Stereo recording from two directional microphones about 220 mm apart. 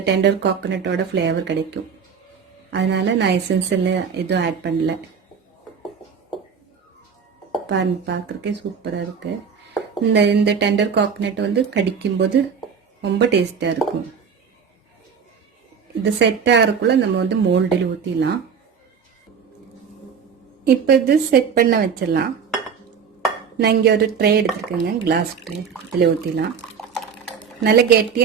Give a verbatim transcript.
Tender கோகோனட்டோட flavour கிடைக்கும். அதனால நான் எசன்ஸில் எதுவும் ஆட் பண்ணல. பாருங்க, பார்க்குறக்கே சூப்பராக இருக்கு. இந்த இந்த டெண்டர் கோகோனட் வந்து கடிக்கும்போது ரொம்ப டேஸ்டாக இருக்கும். இது செட்டாக இருக்குள்ள நம்ம வந்து மோல்டில் ஊற்றிடலாம். இப்போ இது செட் பண்ண வச்சிடலாம். நான் இங்கே ஒரு ட்ரே எடுத்துருக்கேங்க, கிளாஸ் ட்ரே. இதில் ஊற்றிடலாம். நல்லா கெட்டியாக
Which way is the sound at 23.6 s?
50° right (ahead or behind).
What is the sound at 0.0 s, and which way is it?
Speech, 50° right (ahead or behind).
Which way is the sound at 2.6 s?
50° right (ahead or behind).